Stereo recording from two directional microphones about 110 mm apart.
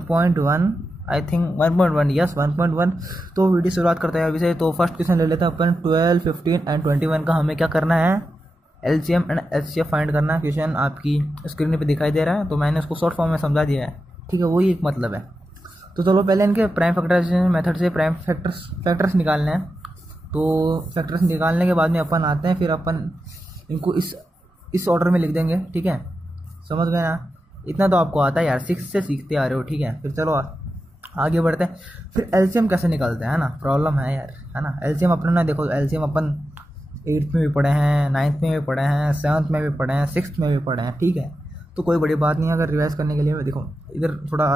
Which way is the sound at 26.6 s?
40° right (ahead or behind).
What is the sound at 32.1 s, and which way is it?
Speech, 30° right (ahead or behind).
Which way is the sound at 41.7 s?
5° right (ahead or behind).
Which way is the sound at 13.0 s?
15° right (ahead or behind).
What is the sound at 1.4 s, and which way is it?
Speech, 15° left (ahead or behind).